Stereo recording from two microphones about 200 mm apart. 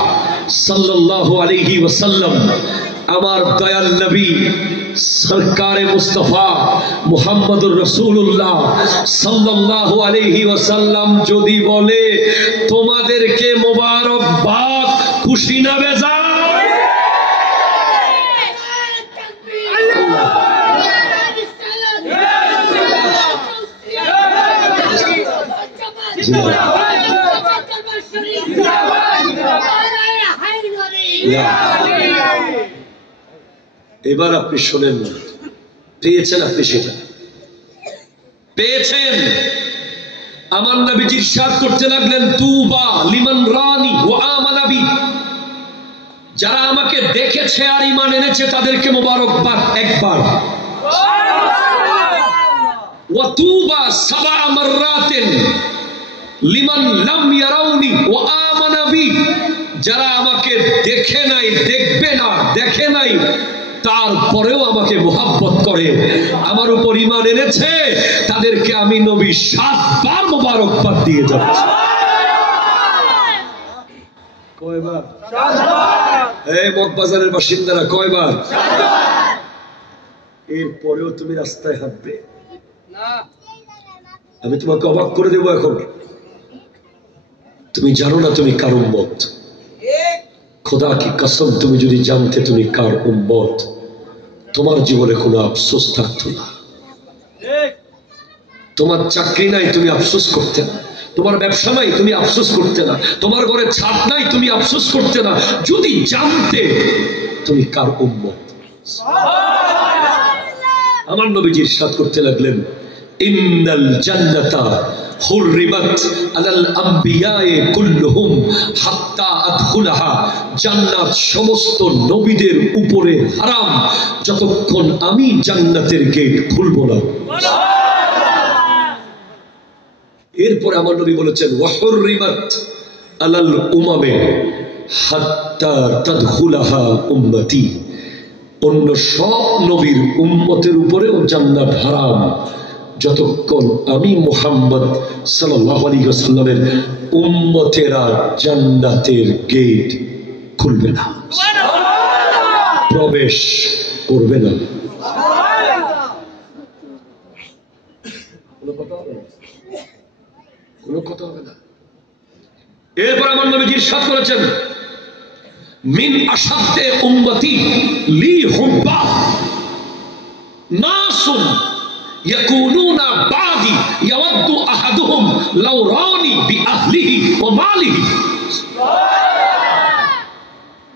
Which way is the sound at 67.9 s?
55° right (ahead or behind).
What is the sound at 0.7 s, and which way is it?
A man's voice, 55° right (ahead or behind).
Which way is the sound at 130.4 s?
55° right (ahead or behind).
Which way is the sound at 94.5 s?
55° right (ahead or behind).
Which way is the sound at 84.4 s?
55° right (ahead or behind).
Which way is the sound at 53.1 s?
55° right (ahead or behind).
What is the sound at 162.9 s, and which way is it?
A man's voice, 60° right (ahead or behind).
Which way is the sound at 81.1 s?
55° right (ahead or behind).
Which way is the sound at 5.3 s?
55° right (ahead or behind).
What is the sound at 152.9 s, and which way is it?
A man's voice, 60° right (ahead or behind).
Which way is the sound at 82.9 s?
50° left (ahead or behind).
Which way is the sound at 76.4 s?
60° right (ahead or behind).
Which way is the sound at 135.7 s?
55° right (ahead or behind).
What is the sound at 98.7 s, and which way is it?
A man's voice, 55° right (ahead or behind).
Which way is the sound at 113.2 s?
55° right (ahead or behind).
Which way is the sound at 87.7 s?
55° right (ahead or behind).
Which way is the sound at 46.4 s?
55° right (ahead or behind).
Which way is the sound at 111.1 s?
60° right (ahead or behind).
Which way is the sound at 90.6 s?
55° right (ahead or behind).